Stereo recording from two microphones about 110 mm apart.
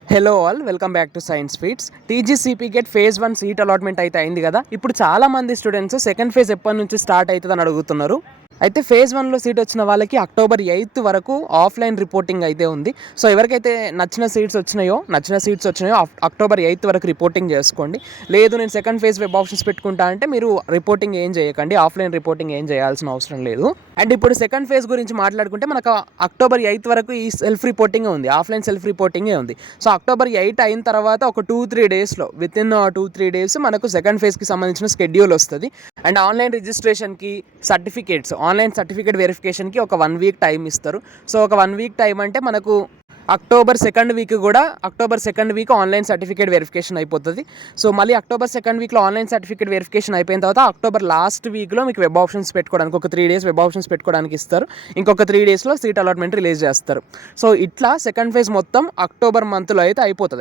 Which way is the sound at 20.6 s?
45° right (ahead or behind).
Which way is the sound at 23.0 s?
30° right (ahead or behind).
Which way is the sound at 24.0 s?
50° right (ahead or behind).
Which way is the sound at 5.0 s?
30° right (ahead or behind).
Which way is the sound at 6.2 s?
10° right (ahead or behind).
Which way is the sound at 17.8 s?
35° right (ahead or behind).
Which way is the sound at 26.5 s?
25° right (ahead or behind).